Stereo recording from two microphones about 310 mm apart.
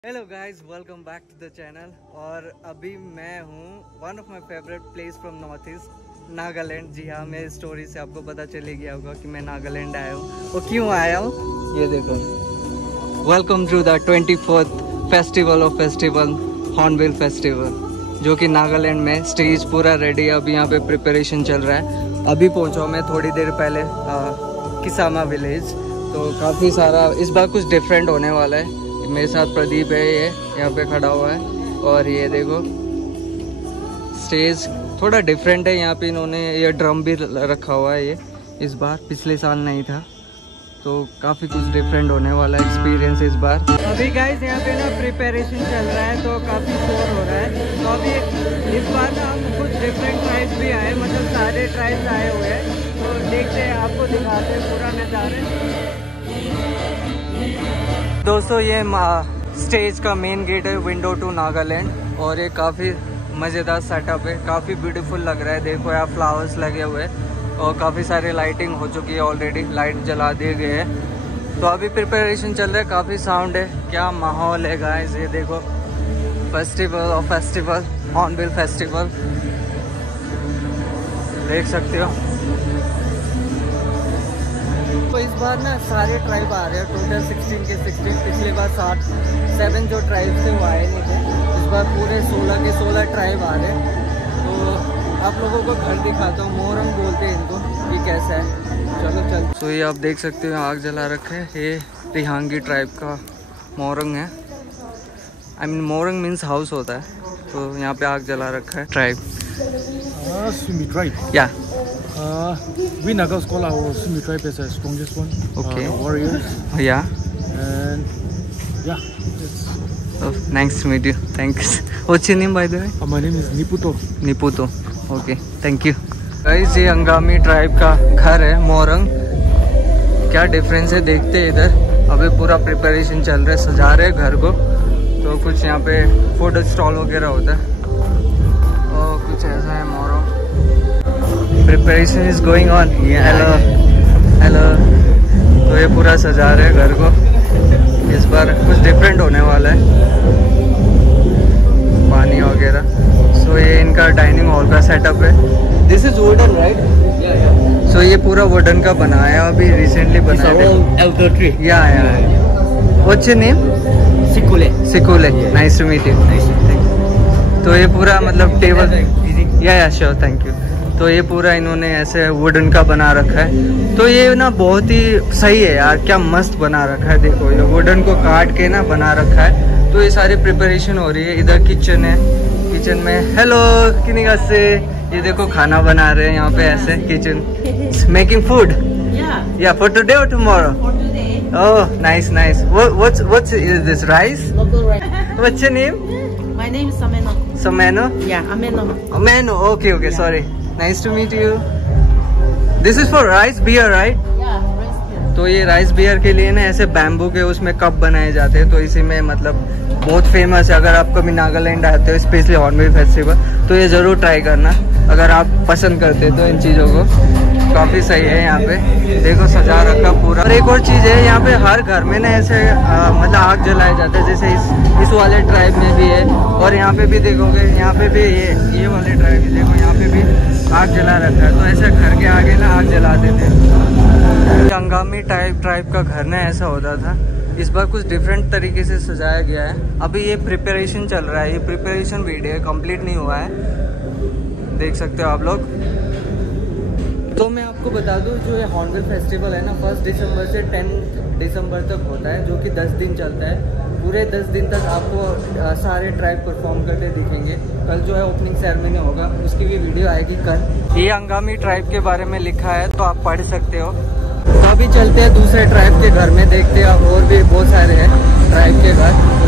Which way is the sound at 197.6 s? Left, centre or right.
Centre.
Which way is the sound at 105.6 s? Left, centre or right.
Centre.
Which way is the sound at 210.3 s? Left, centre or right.
Centre.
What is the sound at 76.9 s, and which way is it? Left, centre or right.
Speech, centre.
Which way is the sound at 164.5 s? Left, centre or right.
Centre.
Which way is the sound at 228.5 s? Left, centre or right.
Right.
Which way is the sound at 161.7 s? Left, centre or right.
Centre.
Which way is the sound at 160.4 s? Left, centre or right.
Right.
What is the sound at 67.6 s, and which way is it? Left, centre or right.
Speech, centre.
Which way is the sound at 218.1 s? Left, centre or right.
Centre.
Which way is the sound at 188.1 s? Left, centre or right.
Centre.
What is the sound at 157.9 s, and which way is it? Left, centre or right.
Speech, centre.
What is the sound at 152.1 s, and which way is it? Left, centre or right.
Speech, centre.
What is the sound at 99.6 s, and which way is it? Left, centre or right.
Speech, centre.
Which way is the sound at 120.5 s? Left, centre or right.
Centre.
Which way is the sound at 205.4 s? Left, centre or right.
Centre.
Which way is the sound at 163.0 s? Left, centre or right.
Centre.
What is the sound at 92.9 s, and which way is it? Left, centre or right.
Speech, centre.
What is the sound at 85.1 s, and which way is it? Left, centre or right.
Speech, centre.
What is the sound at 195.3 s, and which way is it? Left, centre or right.
Speech, centre.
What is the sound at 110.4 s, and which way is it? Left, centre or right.
Speech, centre.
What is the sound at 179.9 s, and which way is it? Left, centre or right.
Speech, centre.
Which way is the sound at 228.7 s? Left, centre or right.
Centre.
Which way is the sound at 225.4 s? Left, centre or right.
Centre.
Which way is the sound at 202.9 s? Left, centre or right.
Centre.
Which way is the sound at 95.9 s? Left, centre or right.
Centre.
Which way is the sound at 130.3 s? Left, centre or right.
Centre.